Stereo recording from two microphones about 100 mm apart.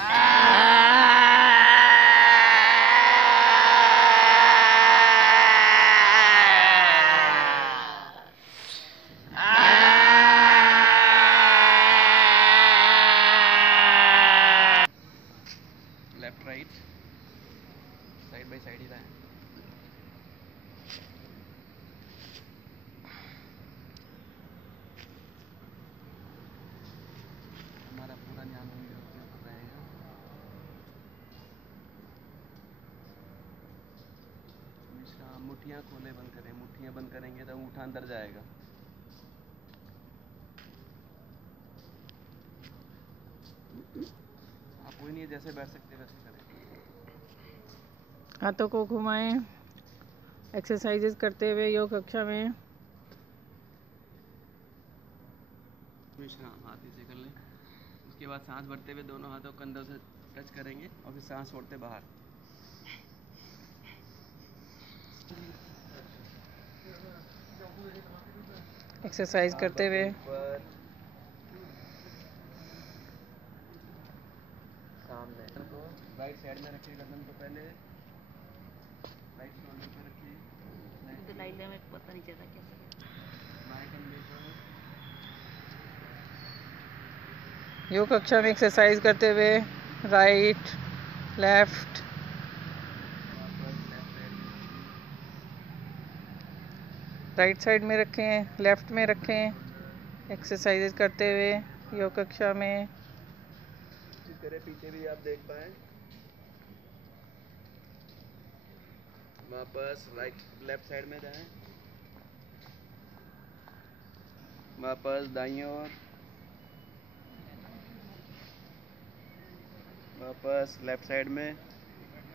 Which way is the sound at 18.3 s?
20° right (ahead or behind).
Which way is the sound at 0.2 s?
30° right (ahead or behind).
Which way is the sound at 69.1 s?
5° right (ahead or behind).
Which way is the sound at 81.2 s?
30° left (ahead or behind).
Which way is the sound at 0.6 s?
15° right (ahead or behind).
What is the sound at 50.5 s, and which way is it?
Speech, 35° right (ahead or behind).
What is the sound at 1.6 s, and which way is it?
Sheep, 5° left (ahead or behind).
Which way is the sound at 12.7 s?
65° right (ahead or behind).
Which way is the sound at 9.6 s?
5° right (ahead or behind).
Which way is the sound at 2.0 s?
Centre (ahead or behind).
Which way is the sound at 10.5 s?
30° right (ahead or behind).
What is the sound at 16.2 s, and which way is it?
Vehicle, 10° right (ahead or behind).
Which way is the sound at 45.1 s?
Centre (ahead or behind).